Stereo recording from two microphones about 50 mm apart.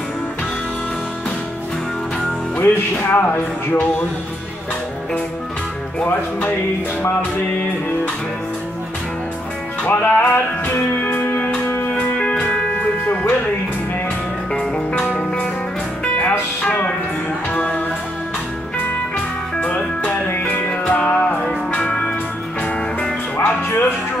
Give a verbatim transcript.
Wish I enjoyed what makes my living, what I do with the willing man. Now some do run, but that ain't life, so I just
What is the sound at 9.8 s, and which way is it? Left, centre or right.
Music, left.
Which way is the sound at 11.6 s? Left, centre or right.
Left.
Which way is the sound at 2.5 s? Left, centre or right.
Left.